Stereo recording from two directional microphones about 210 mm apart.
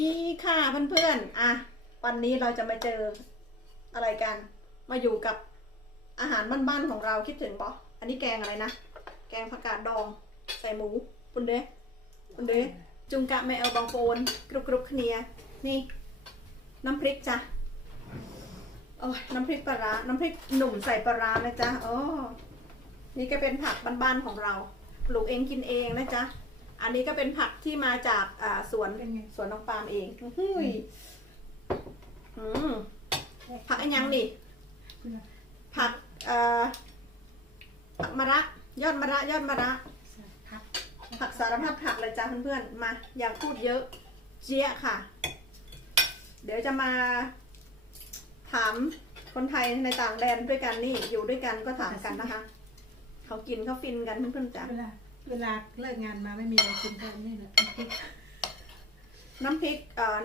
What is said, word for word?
นี่ค่ะเพื่อนๆอ่ะวันนี้เราจะมาเจออะไรกันมาอยู่กับอาหารบ้านๆของเราคิดถึงปะอันนี้แกงอะไรนะแกงผักกาดดองใส่หมูคุณเด้คุณเด้จุงกะแมวบองโฟนกรุบกรุบเนียนี่น้ำพริกจ้ะโอ้ยน้ำพริกปลาร้าน้ำพริกหนุ่มใส่ปลาร้านะจ๊ะอ๋อนี่ก็เป็นผักบ้านๆของเราปลูกเองกินเองนะจ๊ะอันนี้ก็เป็นผักที่มาจากอ่าสวนสวนน้องปาล์มเองหุ้ยอืมผักอันยังนี่ผักเอ่อผักมะระยอดมะระยอดมะระผักสารพัดผักเลยจ้าเพื่อนๆมาอย่าพูดเยอะเจี๊ยะค่ะเดี๋ยวจะมาถามคนไทยในต่างแดนด้วยกันนี่อยู่ด้วยกันก็ถามกันนะคะเขากินเขาฟินกันเพื่อนๆจ้าเวลาเวลาเลิกงานมาไม่มีอะไรกินก็นี่แหละน้ำพริกน้ำพริกเอ่อ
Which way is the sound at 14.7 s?
15° left (ahead or behind).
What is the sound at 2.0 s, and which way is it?
Speech, 15° left (ahead or behind).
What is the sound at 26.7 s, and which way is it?
A woman's voice, 20° left (ahead or behind).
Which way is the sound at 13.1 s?
20° left (ahead or behind).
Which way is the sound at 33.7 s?
20° left (ahead or behind).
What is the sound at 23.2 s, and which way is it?
A woman's voice, 15° left (ahead or behind).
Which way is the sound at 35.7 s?
15° left (ahead or behind).